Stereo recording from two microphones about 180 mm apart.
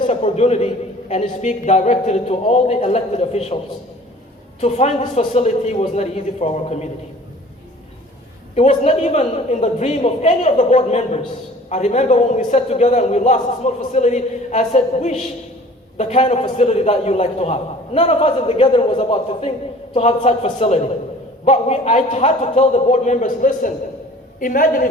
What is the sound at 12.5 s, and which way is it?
A man's voice, 40° left (ahead or behind).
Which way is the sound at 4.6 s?
35° left (ahead or behind).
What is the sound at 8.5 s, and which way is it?
A man's voice, 35° left (ahead or behind).